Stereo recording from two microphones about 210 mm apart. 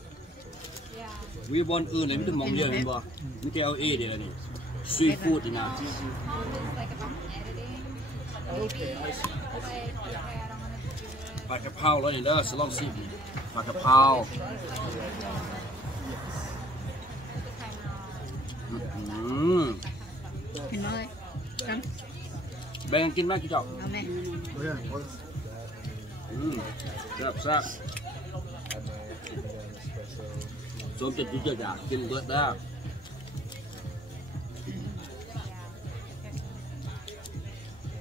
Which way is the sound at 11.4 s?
30° left (ahead or behind).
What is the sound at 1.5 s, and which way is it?
Speech, 30° left (ahead or behind).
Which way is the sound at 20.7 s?
50° left (ahead or behind).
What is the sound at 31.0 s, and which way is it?
Speech, 20° left (ahead or behind).